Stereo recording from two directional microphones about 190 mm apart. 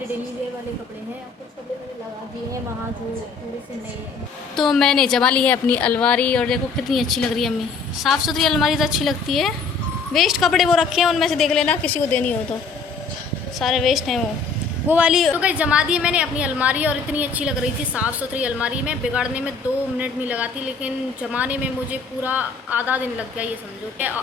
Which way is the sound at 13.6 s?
Centre (ahead or behind).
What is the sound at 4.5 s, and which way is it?
A woman's voice, centre (ahead or behind).